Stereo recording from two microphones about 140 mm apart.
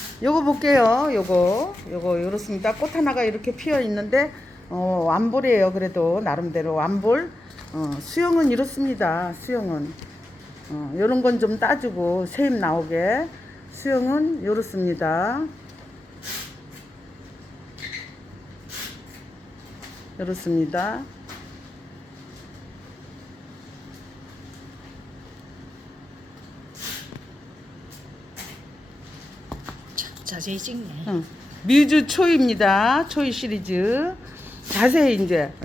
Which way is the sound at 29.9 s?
75° right (ahead or behind).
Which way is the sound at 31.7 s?
Centre (ahead or behind).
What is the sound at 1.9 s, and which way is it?
Speech, 5° left (ahead or behind).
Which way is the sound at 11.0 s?
15° left (ahead or behind).